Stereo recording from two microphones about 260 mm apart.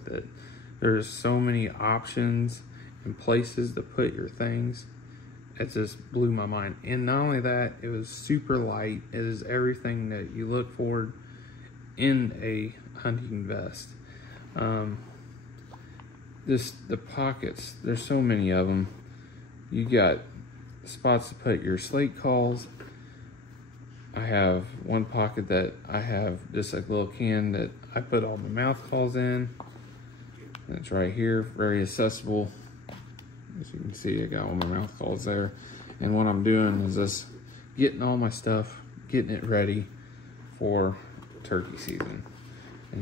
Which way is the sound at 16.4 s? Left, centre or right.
Left.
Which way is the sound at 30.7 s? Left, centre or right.
Left.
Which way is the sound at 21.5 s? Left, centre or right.
Left.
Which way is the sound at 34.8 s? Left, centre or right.
Left.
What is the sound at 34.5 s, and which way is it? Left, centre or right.
Speech, left.